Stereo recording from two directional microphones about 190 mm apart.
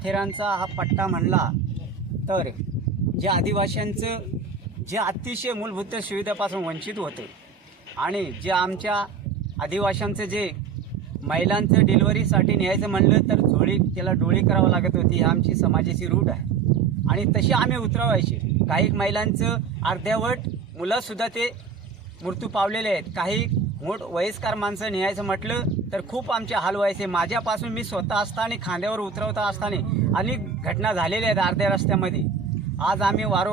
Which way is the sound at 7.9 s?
5° right (ahead or behind).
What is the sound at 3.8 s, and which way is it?
Speech, 55° right (ahead or behind).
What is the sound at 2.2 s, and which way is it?
Speech, 25° right (ahead or behind).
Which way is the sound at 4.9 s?
15° right (ahead or behind).